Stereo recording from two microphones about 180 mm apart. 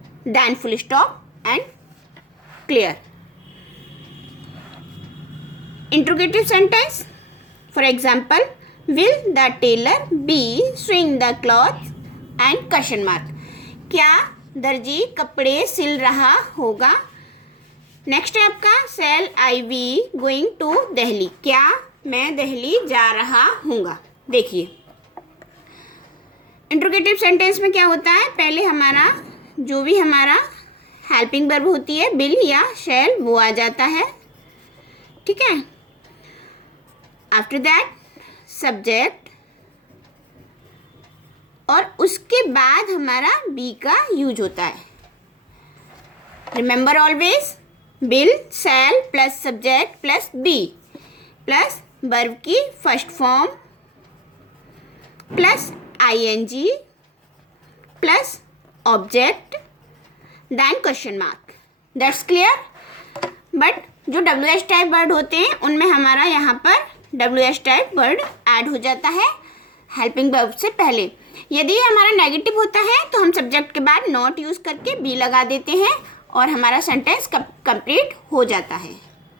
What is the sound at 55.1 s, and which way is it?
A woman's voice, 65° left (ahead or behind).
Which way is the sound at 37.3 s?
60° left (ahead or behind).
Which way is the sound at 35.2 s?
65° left (ahead or behind).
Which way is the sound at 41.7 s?
60° left (ahead or behind).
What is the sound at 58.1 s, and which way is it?
Speech, 65° left (ahead or behind).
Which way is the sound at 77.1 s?
25° left (ahead or behind).